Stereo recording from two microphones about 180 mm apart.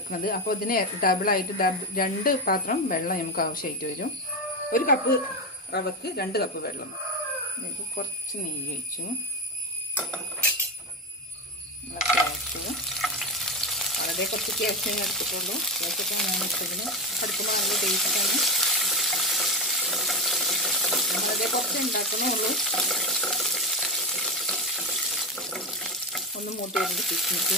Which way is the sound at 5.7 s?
65° left (ahead or behind).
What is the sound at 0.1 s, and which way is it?
Speech, 55° left (ahead or behind).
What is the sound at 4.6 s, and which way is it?
Speech, 50° left (ahead or behind).